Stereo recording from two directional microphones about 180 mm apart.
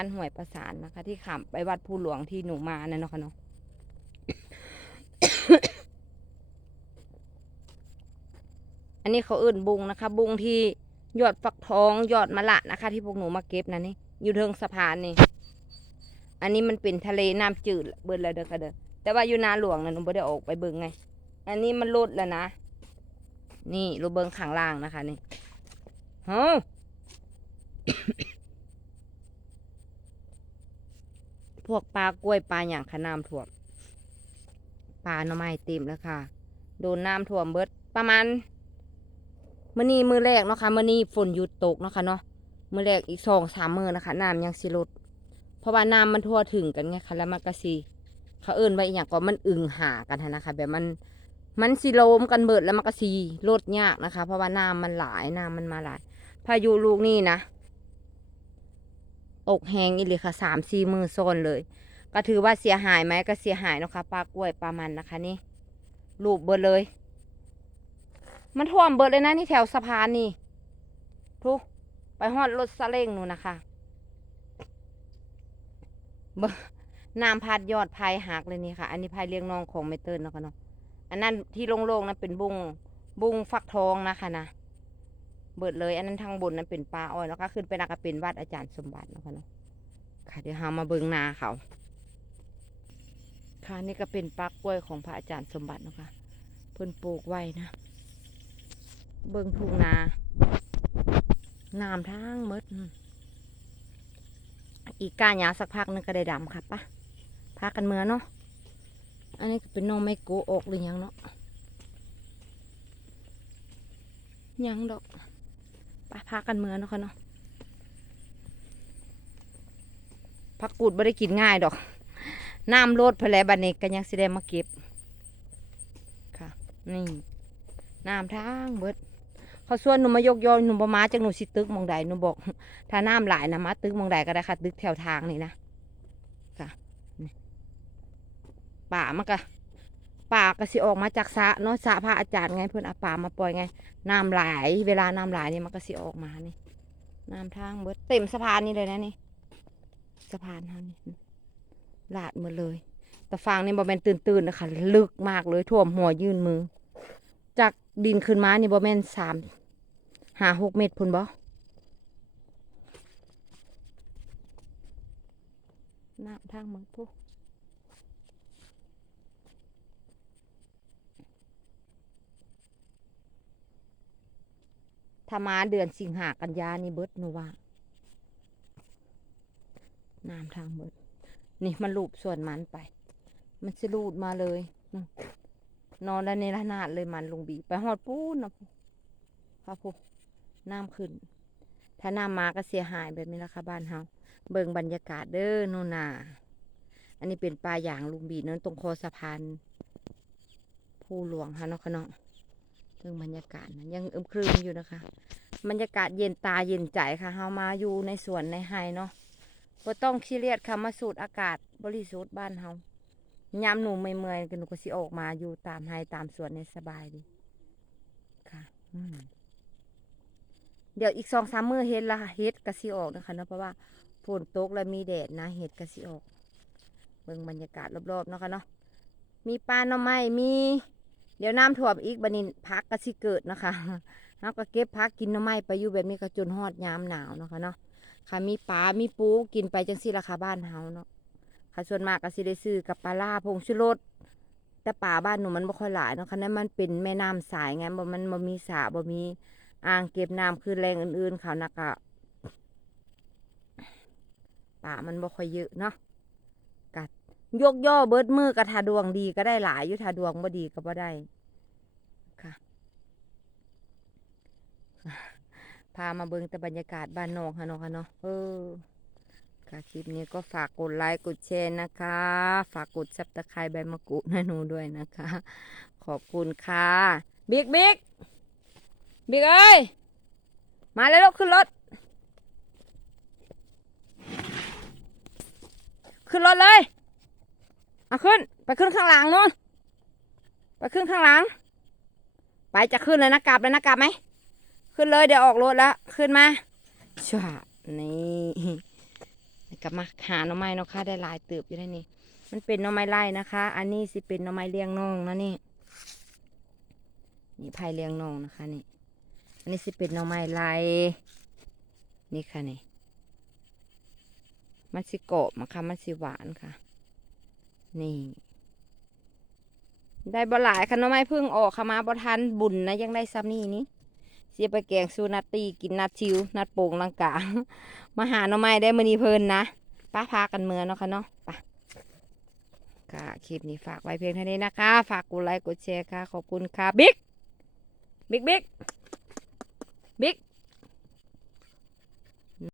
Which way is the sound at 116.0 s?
5° left (ahead or behind).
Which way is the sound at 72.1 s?
10° right (ahead or behind).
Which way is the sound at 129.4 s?
10° right (ahead or behind).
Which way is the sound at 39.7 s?
15° left (ahead or behind).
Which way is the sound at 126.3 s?
5° left (ahead or behind).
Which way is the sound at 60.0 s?
20° right (ahead or behind).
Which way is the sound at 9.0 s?
5° left (ahead or behind).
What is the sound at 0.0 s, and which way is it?
Speech, centre (ahead or behind).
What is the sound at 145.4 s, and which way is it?
A woman's voice, centre (ahead or behind).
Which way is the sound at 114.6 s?
30° left (ahead or behind).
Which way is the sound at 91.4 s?
5° left (ahead or behind).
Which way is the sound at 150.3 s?
Centre (ahead or behind).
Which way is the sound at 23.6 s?
Centre (ahead or behind).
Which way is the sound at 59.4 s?
30° right (ahead or behind).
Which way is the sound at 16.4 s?
Centre (ahead or behind).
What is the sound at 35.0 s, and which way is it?
Speech, 5° right (ahead or behind).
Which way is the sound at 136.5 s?
Centre (ahead or behind).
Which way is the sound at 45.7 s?
25° left (ahead or behind).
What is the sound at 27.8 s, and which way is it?
Cough, 35° right (ahead or behind).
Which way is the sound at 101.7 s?
15° left (ahead or behind).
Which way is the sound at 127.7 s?
Centre (ahead or behind).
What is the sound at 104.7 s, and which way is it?
Speech, 10° left (ahead or behind).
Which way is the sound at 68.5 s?
5° right (ahead or behind).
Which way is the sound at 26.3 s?
5° right (ahead or behind).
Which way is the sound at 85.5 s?
5° right (ahead or behind).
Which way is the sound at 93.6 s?
10° left (ahead or behind).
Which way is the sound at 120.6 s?
5° right (ahead or behind).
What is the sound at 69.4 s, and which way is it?
Speech, 20° right (ahead or behind).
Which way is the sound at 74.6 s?
15° right (ahead or behind).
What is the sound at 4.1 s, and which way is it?
Cough, 10° right (ahead or behind).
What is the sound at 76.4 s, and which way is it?
A man's voice, 10° right (ahead or behind).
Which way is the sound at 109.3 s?
25° left (ahead or behind).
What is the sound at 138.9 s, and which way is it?
A woman's voice, centre (ahead or behind).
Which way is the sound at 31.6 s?
Centre (ahead or behind).